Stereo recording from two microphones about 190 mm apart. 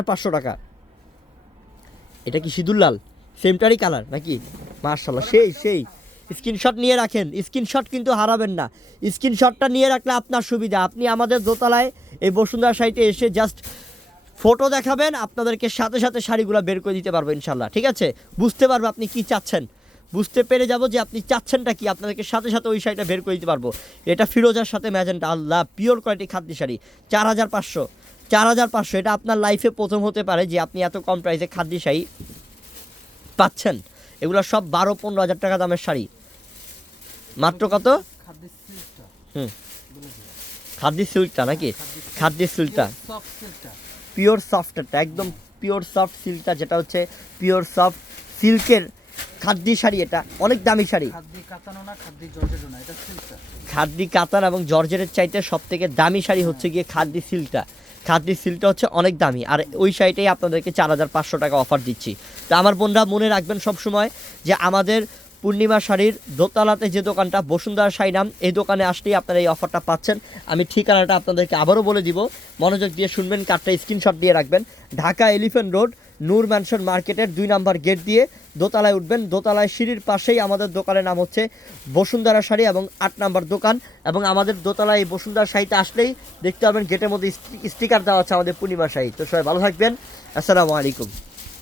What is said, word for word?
পাঁচশো টাকা। এটা কি সিঁদুর লাল সেমটারই কালার নাকি? মাশাআল্লাহ, সেই সেই স্ক্রিনশট নিয়ে রাখেন, স্ক্রিনশট কিন্তু হারাবেন না। স্ক্রিনশটটা নিয়ে রাখলে আপনার সুবিধা। আপনি আমাদের দোতলায় এই বসুন্ধরা শাড়িতে এসে জাস্ট ফটো দেখাবেন, আপনাদেরকে সাথে সাথে শাড়িগুলো বের করে দিতে পারবো ইনশাল্লাহ। ঠিক আছে, বুঝতে পারবো আপনি কি চাচ্ছেন, বুঝতে পেরে যাব যে আপনি চাচ্ছেনটা কি, আপনাদেরকে সাথে সাথে ওই শাড়িটা বের করে দিতে পারবো। এটা ফিরোজার সাথে ম্যাজেন্টা, আল্লাহ পিওর কোয়ালিটি খাদ্য শাড়ি, চার হাজার পাঁচশো চার হাজার পাঁচশো এটা আপনার লাইফে প্রথম হতে পারে যে আপনি এত কম প্রাইসে খাদ্য শাড়ি পাচ্ছেন। এগুলো সব বারো পনেরো হাজার টাকা দামের শাড়ি, মাত্র কত? হুম, খাদ্য সিল্কটা নাকি? খাদ্য সিল্কটা পিওর সফটটা, একদম পিওর সফট সিল্কটা, যেটা হচ্ছে পিওর সফট সিল্কের খাদ্যি শাড়ি। এটা অনেক দামি শাড়ি, খাদ্যি কাতান এবং জর্জেটের চাইতে সব থেকে দামি শাড়ি হচ্ছে গিয়ে খাদ্যি সিল্কটা। খাদ্যি সিল্কটা হচ্ছে অনেক দামি, আর ওই শাড়িটাই আপনাদেরকে চার হাজার পাঁচশো টাকা অফার দিচ্ছি। তো আমার বোনরা মনে রাখবেন সবসময় যে আমাদের পূর্ণিমা শাড়ির দোতলাতে যে দোকানটা বসুন্ধরা শাড়ি নাম, এই দোকানে আসলেই আপনারা এই অফারটা পাচ্ছেন। আমি ঠিকানাটা আপনাদেরকে আবারও বলে দিব, মনোযোগ দিয়ে শুনবেন, কার্ডটা স্ক্রিনশট দিয়ে রাখবেন। ঢাকা এলিফ্যান্ট রোড নূর ম্যানশন মার্কেটের দুই নাম্বার গেট দিয়ে দোতলায় উঠবেন। দোতলায় সিঁড়ির পাশেই আমাদের দোকানের নাম হচ্ছে বসুন্ধরা শাড়ি এবং আট নাম্বার দোকান। এবং আমাদের দোতলায় এই বসুন্ধরা শাড়িতে আসলেই দেখতে পাবেন গেটের মধ্যে স্টিকার দেওয়া আছে আমাদের পূর্ণিমা শাড়ি। তো সবাই ভালো থাকবেন, আসসালামু আলাইকুম।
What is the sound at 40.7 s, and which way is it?
Speech, centre (ahead or behind).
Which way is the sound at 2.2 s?
25° left (ahead or behind).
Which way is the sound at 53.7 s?
5° right (ahead or behind).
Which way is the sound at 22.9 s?
5° right (ahead or behind).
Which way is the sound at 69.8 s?
15° left (ahead or behind).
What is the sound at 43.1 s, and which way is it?
Speech, 20° left (ahead or behind).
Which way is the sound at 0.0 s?
25° left (ahead or behind).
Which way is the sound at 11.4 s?
15° right (ahead or behind).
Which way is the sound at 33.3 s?
Centre (ahead or behind).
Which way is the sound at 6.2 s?
5° left (ahead or behind).